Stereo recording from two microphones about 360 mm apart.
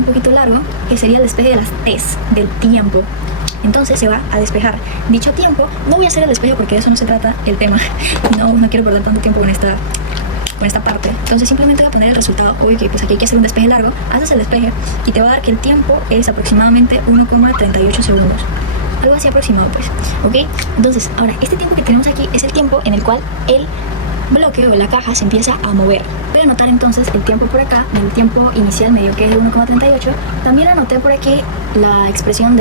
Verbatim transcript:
un poquito largo, que sería el despeje de las T's, del tiempo. Entonces se va a despejar dicho tiempo. No voy a hacer el despeje porque de eso no se trata el tema. No, no quiero perder tanto tiempo con esta, con esta parte. Entonces simplemente voy a poner el resultado. Oye, que pues aquí hay que hacer un despeje largo. Haces el despeje y te va a dar que el tiempo es aproximadamente uno coma treinta y ocho segundos. Algo así aproximado, pues. ¿Ok? Entonces, ahora, este tiempo que tenemos aquí es el tiempo en el cual el bloque o la caja se empieza a mover. Voy a anotar entonces el tiempo por acá, el tiempo inicial medio que es de uno coma treinta y ocho. También anoté por aquí la expresión de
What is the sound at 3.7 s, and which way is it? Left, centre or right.
Speech, right.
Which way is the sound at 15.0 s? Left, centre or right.
Right.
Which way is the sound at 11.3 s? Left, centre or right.
Right.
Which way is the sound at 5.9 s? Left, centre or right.
Centre.